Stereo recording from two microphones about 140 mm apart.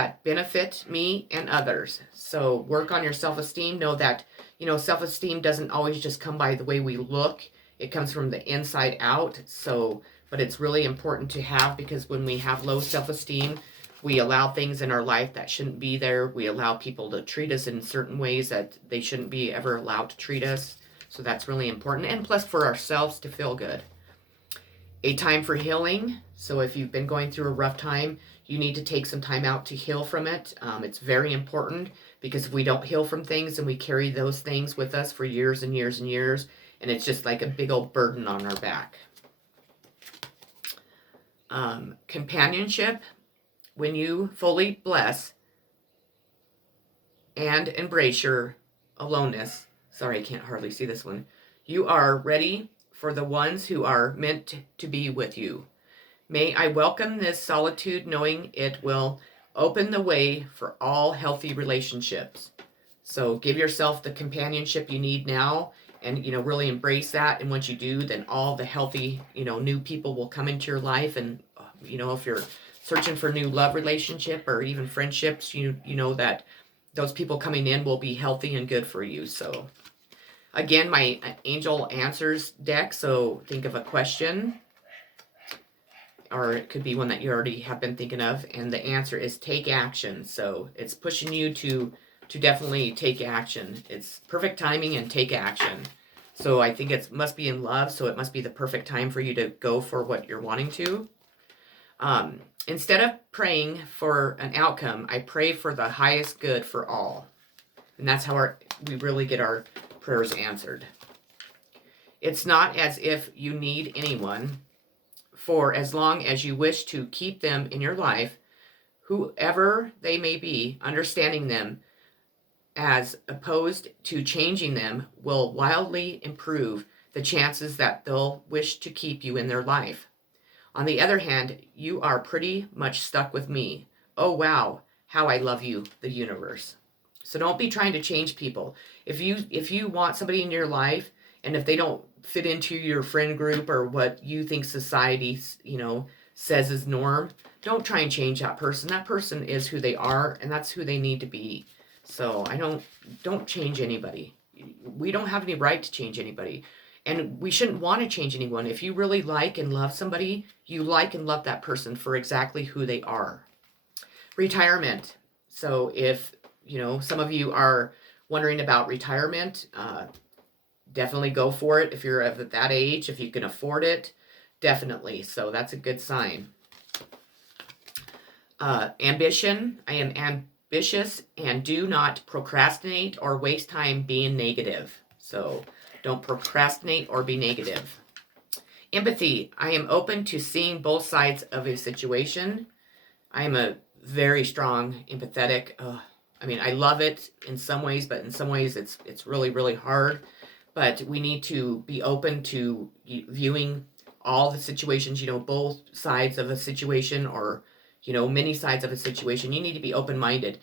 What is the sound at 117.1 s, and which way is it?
Speech, 10° right (ahead or behind).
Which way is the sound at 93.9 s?
15° right (ahead or behind).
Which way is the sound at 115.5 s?
10° right (ahead or behind).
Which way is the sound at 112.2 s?
10° right (ahead or behind).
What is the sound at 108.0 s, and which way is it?
Speech, 10° right (ahead or behind).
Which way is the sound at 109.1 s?
15° right (ahead or behind).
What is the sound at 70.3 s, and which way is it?
Speech, 10° right (ahead or behind).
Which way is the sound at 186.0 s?
15° right (ahead or behind).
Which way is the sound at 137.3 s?
15° right (ahead or behind).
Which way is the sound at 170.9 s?
15° right (ahead or behind).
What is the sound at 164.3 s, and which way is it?
Speech, 10° right (ahead or behind).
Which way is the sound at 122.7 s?
10° right (ahead or behind).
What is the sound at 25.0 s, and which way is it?
Speech, 10° right (ahead or behind).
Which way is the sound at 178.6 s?
10° right (ahead or behind).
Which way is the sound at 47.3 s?
10° right (ahead or behind).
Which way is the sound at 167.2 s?
10° right (ahead or behind).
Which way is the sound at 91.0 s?
15° right (ahead or behind).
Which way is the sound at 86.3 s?
15° right (ahead or behind).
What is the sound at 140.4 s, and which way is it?
Speech, 15° right (ahead or behind).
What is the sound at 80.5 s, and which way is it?
Speech, 10° right (ahead or behind).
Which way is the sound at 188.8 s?
10° right (ahead or behind).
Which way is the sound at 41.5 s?
10° right (ahead or behind).